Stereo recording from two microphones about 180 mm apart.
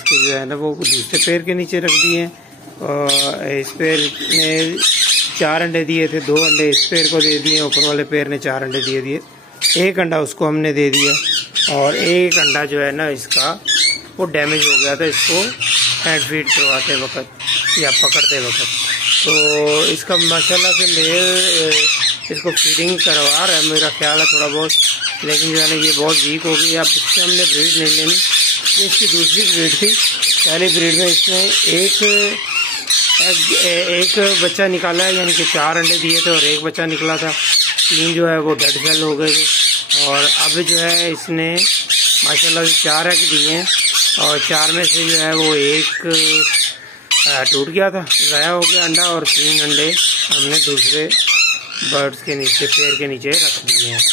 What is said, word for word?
जो है ना वो दूसरे पेड़ के नीचे रख दिए हैं। और इस पेड़ ने चार अंडे दिए थे, दो अंडे इस पेड़ को दे दिए, ऊपर वाले पेड़ ने चार अंडे दिए दिए एक अंडा उसको हमने दे दिया और एक अंडा जो है ना इसका वो डैमेज हो गया था इसको हैंड फीड करवाते वक्त या पकड़ते वक्त। तो इसका माशाल्लाह से मेल इसको फीडिंग करवा रहा है, मेरा ख्याल है थोड़ा बहुत, लेकिन जो है ना ये बहुत वीक हो गई। अब इससे हमने ब्रीड नहीं लेनी, ये इसकी दूसरी ब्रीड थी। पहली ब्रीड में इसने एक एक बच्चा निकाला है, यानी कि चार अंडे दिए थे और एक बच्चा निकला था, तीन जो है वो डेड सेल हो गए थे। और अब जो है इसने माशाल्लाह से चार एग दिए हैं और चार में से जो है वो एक टूट गया था, ज़ाया हो गया अंडा, और तीन अंडे हमने दूसरे बर्ड्स के नीचे पेड़ के नीचे रख दिए हैं।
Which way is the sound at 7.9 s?
Centre (ahead or behind).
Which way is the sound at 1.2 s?
10° left (ahead or behind).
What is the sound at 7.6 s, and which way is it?
Speech, 15° left (ahead or behind).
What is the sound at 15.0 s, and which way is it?
Speech, 10° right (ahead or behind).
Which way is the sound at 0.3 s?
15° right (ahead or behind).